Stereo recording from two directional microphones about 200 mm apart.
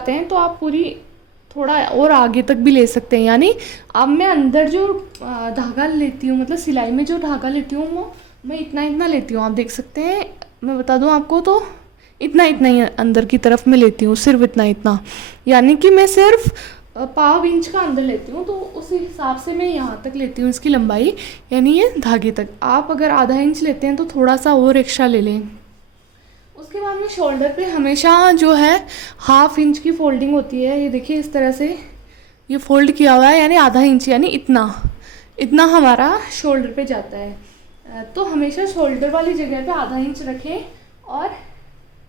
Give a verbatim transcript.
हैं तो आप पूरी थोड़ा और आगे तक भी ले सकते हैं। यानी अब मैं अंदर जो धागा लेती हूँ, मतलब सिलाई में जो धागा लेती हूँ वो मैं इतना इतना लेती हूँ। आप देख सकते हैं, मैं बता दूँ आपको तो इतना इतना ही अंदर की तरफ मैं लेती हूँ, सिर्फ इतना इतना। यानी कि मैं सिर्फ पाव इंच का अंदर लेती हूँ, तो उस हिसाब से मैं यहाँ तक लेती हूँ इसकी लंबाई, यानी ये धागे तक। आप अगर आधा इंच लेते हैं तो थोड़ा सा और एक्स्ट्रा ले लें। उसके बाद में शोल्डर पे हमेशा जो है हाफ इंच की फोल्डिंग होती है। ये देखिए इस तरह से ये फोल्ड किया हुआ है, यानी आधा इंच, यानी इतना इतना हमारा शोल्डर पे जाता है। तो हमेशा शोल्डर वाली जगह पे आधा इंच रखें और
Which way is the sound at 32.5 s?
60° right (ahead or behind).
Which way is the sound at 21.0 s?
65° right (ahead or behind).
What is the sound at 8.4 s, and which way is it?
A woman's voice, 45° right (ahead or behind).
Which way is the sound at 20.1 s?
55° right (ahead or behind).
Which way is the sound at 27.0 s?
30° right (ahead or behind).